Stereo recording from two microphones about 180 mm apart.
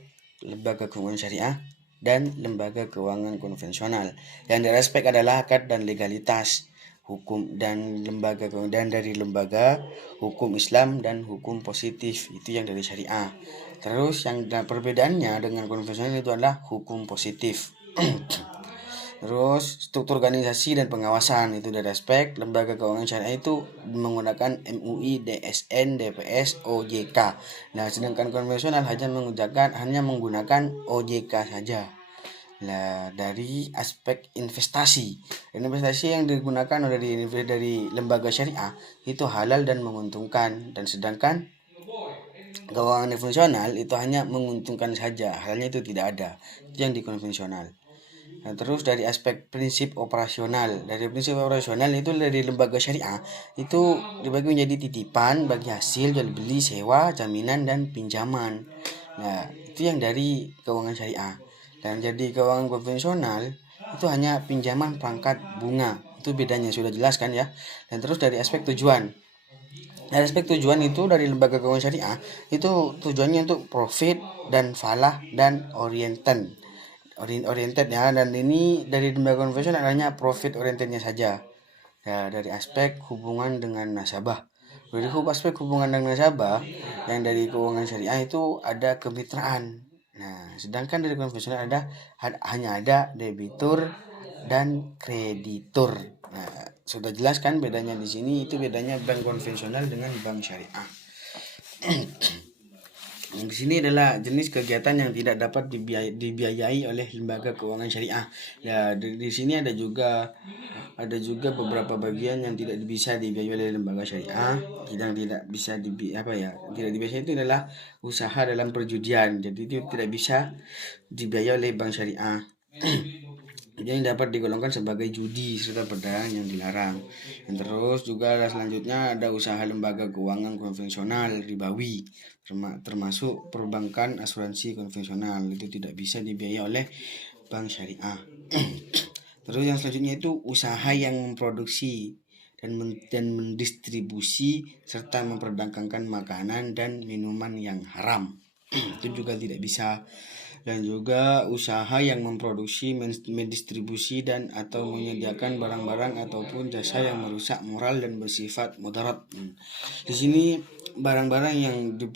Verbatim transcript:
lembaga keuangan syariah, dan lembaga keuangan konvensional. Yang direspek adalah akad dan legalitas hukum dan lembaga dan dari lembaga hukum Islam dan hukum positif, itu yang dari syariah. Terus yang perbedaannya dengan konvensional itu adalah hukum positif. Terus struktur organisasi dan pengawasan itu dari aspek lembaga keuangan syariah itu menggunakan M U I, D S N, D P S, O J K. Nah, sedangkan konvensional hanya menggunakan hanya menggunakan O J K saja. Nah, dari aspek investasi, investasi yang digunakan dari dari lembaga syariah itu halal dan menguntungkan, dan sedangkan keuangan konvensional itu hanya menguntungkan saja, halnya itu tidak ada, itu yang di konvensional. Nah, terus dari aspek prinsip operasional, dari prinsip operasional itu dari lembaga syariah itu dibagi menjadi titipan, bagi hasil, jual beli, sewa, jaminan, dan pinjaman. Nah, itu yang dari keuangan syariah. Dan jadi keuangan konvensional itu hanya pinjaman pangkat bunga, itu bedanya sudah jelas kan ya. Dan terus dari aspek tujuan, dari aspek tujuan itu dari lembaga keuangan syariah itu tujuannya untuk profit dan falah dan oriented, oriented ya. Dan ini dari lembaga konvensional hanya profit orientednya saja. Ya, dari aspek hubungan dengan nasabah, dari aspek hubungan dengan nasabah yang dari keuangan syariah itu ada kemitraan. Nah, sedangkan dari konvensional ada hanya ada debitur dan kreditur. Nah, sudah jelas kan bedanya di sini, itu bedanya bank konvensional dengan bank syariah. Di sini adalah jenis kegiatan yang tidak dapat dibiayai, dibiayai oleh lembaga keuangan syariah. Ya, di, di sini ada juga ada juga beberapa bagian yang tidak bisa dibiayai oleh lembaga syariah, yang tidak bisa dibi apa ya, tidak dibiayai itu adalah usaha dalam perjudian. Jadi itu tidak bisa dibiayai oleh bank syariah. Yang dapat digolongkan sebagai judi serta perdagangan yang dilarang. Dan terus juga selanjutnya ada usaha lembaga keuangan konvensional ribawi, termasuk perbankan, asuransi konvensional, itu tidak bisa dibiayai oleh bank syariah. Terus yang selanjutnya itu usaha yang memproduksi dan men dan mendistribusi serta memperdagangkan makanan dan minuman yang haram, itu juga tidak bisa. Dan juga usaha yang memproduksi, mendistribusi dan atau menyediakan barang-barang ataupun jasa yang merusak moral dan bersifat mudarat. Di sini barang-barang yang di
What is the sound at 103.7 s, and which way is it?
Speech, 50° right (ahead or behind).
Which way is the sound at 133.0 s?
50° right (ahead or behind).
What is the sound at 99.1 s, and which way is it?
Speech, 50° right (ahead or behind).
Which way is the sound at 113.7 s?
60° right (ahead or behind).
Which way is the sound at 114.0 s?
40° right (ahead or behind).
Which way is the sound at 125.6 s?
65° right (ahead or behind).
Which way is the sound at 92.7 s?
25° right (ahead or behind).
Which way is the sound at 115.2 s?
80° right.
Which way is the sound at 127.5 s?
50° right (ahead or behind).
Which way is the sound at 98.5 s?
40° right (ahead or behind).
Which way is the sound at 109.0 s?
40° right (ahead or behind).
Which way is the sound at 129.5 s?
55° right (ahead or behind).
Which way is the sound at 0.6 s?
35° right (ahead or behind).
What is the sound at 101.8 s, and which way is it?
Speech, 50° right (ahead or behind).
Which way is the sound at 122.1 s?
70° right (ahead or behind).